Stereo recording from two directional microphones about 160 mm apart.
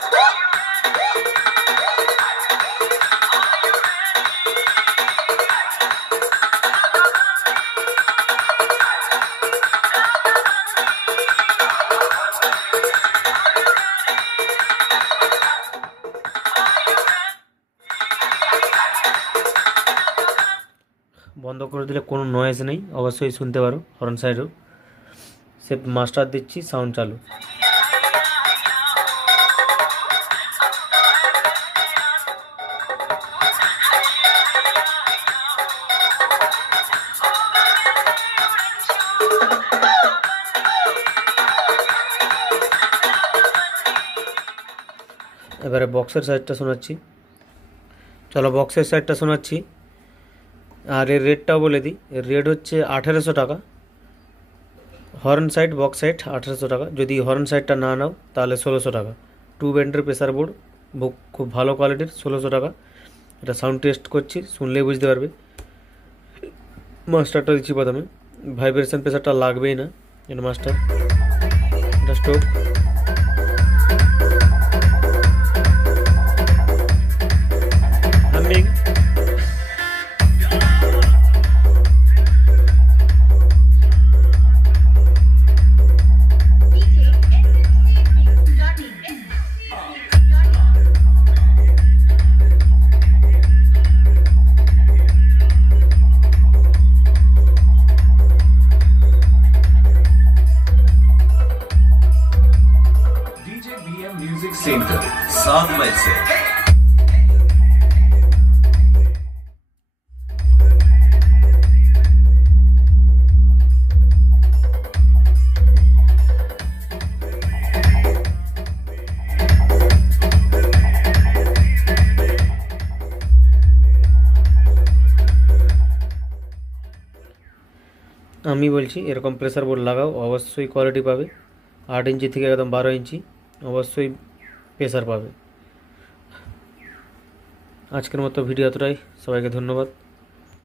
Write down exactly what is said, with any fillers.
বন্ধ করে দিলে কোনো নয়েজ নেই, অবশ্যই শুনতে পারো হর্ন সাইডেও। সে মাস্টার দিচ্ছি, সাউন্ড চালু। এবারে বক্সের সাইডটা শোনাচ্ছি। চলো বক্সের সাইডটা শোনাচ্ছি। আর এর রেটটাও বলে দিই, এর রেট হচ্ছে আঠেরোশো টাকা। হর্ন সাইড বক্স সাইড আঠেরোশো টাকা। যদি হর্ন সাইডটা না নাও তাহলে ষোলোশো টাকা। টু ব্যান্ডের প্রেসার বোর্ড, খুব ভালো কোয়ালিটির, ষোলোশো টাকা। এটা সাউন্ড টেস্ট করছি, শুনলেই বুঝতে পারবে। মাস্টারটা দিচ্ছি প্রথমে, ভাইব্রেশন প্রেসারটা লাগবেই না। এটা মাস্টার, এটা স্টোক। सेंटर सात मई से। আমি বলছি এরকম প্রেসার বোর্ড লাগাও, অবশ্যই কোয়ালিটি পাবে। আট ইঞ্চি থেকে একদম বারো ইঞ্চি অবশ্যই প্রেসার পাবে। আজকের মতো ভিডিও এতটাই, সবাইকে ধন্যবাদ।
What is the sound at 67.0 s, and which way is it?
Speech, 10° right (ahead or behind).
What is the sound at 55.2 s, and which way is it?
Speech, centre (ahead or behind).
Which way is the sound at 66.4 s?
5° right (ahead or behind).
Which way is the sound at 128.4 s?
5° right (ahead or behind).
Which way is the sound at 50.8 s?
Centre (ahead or behind).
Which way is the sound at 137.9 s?
10° right (ahead or behind).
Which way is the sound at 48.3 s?
Centre (ahead or behind).